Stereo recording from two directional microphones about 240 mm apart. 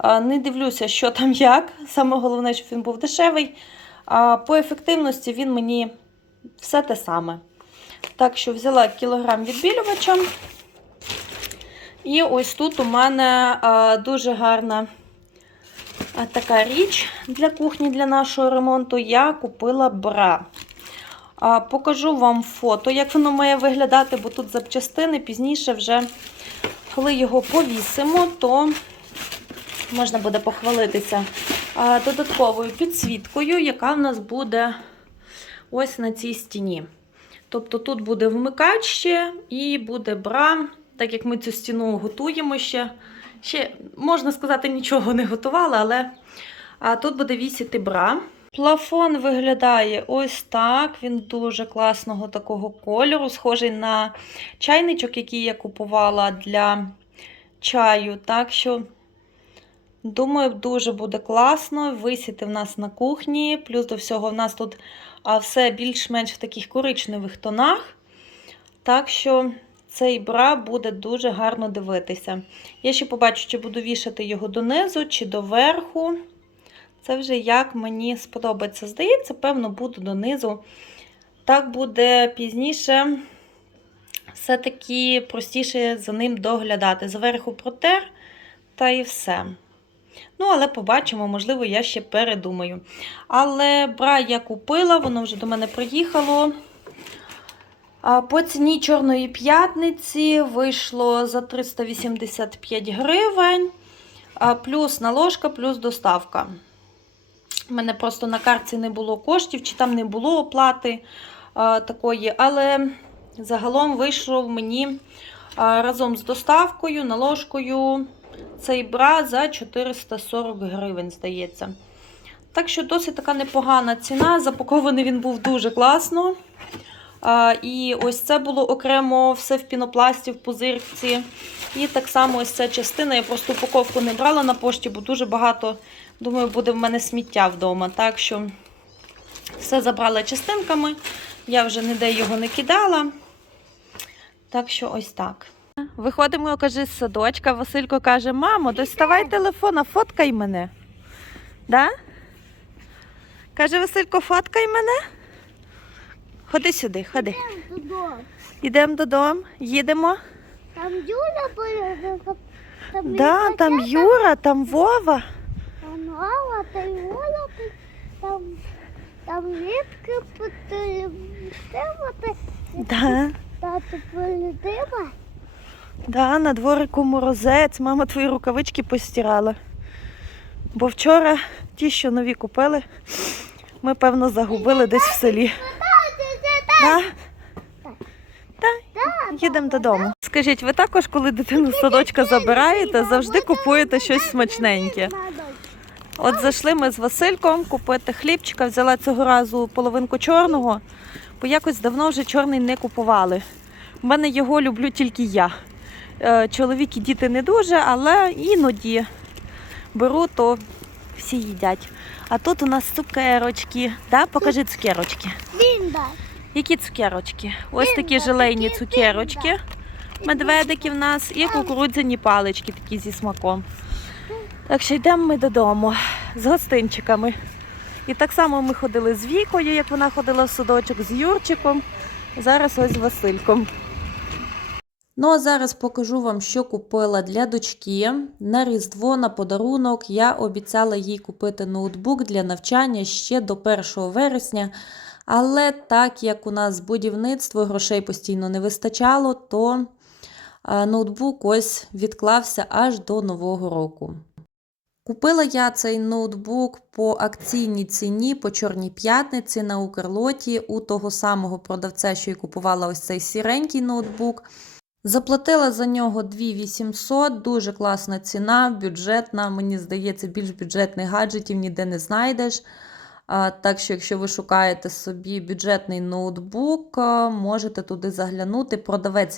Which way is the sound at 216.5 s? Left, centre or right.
Centre.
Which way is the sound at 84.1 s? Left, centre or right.
Centre.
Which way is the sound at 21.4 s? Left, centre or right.
Centre.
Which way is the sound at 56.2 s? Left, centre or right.
Centre.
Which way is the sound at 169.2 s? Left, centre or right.
Centre.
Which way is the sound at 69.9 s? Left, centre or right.
Centre.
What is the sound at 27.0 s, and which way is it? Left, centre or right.
Speech, centre.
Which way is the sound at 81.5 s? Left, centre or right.
Centre.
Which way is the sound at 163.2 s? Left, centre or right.
Centre.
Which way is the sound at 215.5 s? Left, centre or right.
Right.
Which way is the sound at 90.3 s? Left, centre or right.
Centre.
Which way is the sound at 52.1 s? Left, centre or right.
Centre.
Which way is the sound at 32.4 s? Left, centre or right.
Centre.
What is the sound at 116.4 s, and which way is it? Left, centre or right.
A woman's voice, centre.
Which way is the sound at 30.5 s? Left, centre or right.
Centre.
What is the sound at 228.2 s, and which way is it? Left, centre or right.
Speech, centre.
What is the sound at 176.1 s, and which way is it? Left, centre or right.
Speech, centre.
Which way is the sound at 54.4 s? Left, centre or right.
Right.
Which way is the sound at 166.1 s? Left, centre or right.
Centre.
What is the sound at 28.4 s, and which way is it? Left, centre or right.
Speech, centre.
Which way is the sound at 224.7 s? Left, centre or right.
Centre.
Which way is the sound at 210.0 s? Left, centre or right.
Centre.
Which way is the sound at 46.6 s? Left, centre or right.
Centre.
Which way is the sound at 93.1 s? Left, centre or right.
Centre.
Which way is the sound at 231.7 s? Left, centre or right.
Right.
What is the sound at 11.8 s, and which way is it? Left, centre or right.
Speech, centre.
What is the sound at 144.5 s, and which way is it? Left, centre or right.
A woman's voice, centre.